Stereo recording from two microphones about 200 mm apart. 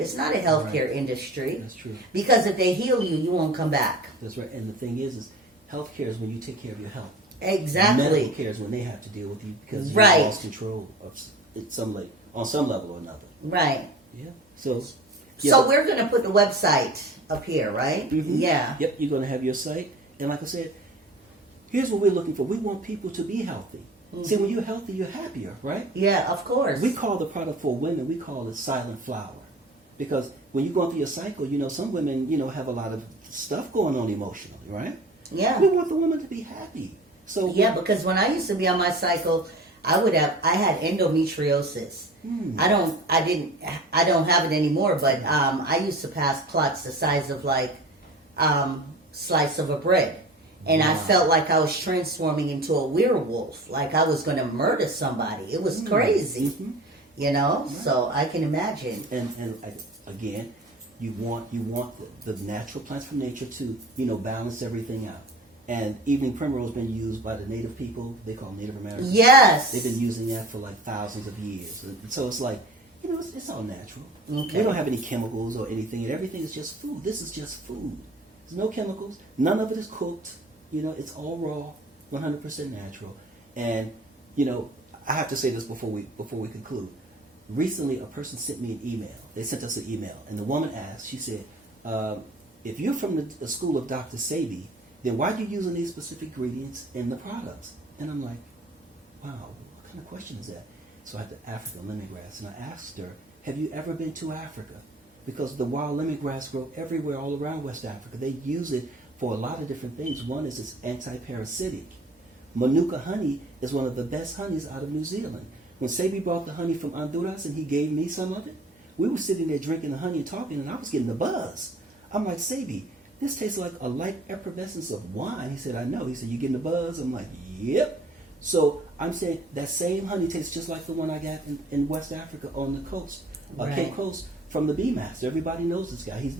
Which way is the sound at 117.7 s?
40° right (ahead or behind).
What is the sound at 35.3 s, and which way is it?
Speech, 45° right (ahead or behind).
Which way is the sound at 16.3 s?
50° right (ahead or behind).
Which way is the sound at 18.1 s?
45° right (ahead or behind).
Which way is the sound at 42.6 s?
50° right (ahead or behind).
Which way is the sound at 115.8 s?
40° right (ahead or behind).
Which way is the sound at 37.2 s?
45° right (ahead or behind).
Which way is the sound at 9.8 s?
50° right (ahead or behind).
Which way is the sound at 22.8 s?
40° right (ahead or behind).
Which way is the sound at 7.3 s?
50° right (ahead or behind).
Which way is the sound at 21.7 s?
40° right (ahead or behind).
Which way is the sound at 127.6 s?
40° right (ahead or behind).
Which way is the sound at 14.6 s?
45° right (ahead or behind).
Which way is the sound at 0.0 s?
50° right (ahead or behind).